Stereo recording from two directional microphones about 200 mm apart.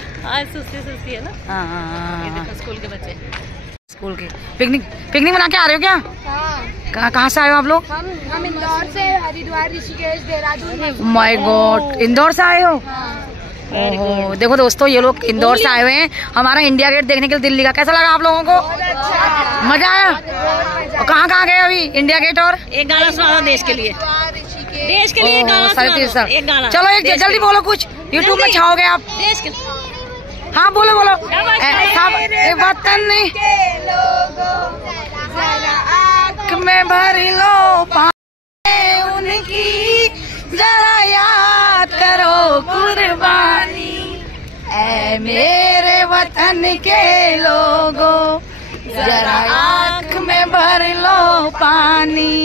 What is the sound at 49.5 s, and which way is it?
Music, 5° right (ahead or behind).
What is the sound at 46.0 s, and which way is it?
Child singing, 15° left (ahead or behind).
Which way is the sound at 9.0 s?
20° right (ahead or behind).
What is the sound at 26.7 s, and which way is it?
Speech, centre (ahead or behind).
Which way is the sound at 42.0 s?
10° left (ahead or behind).